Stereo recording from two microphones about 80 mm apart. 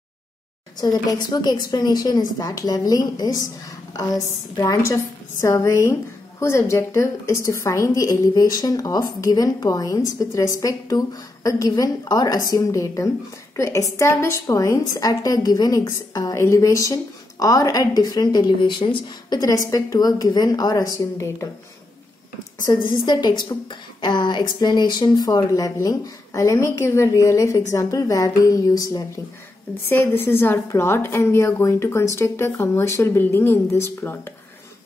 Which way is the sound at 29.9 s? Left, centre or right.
Left.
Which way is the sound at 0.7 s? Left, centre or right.
Left.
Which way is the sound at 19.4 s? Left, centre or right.
Left.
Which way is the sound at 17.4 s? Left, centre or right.
Left.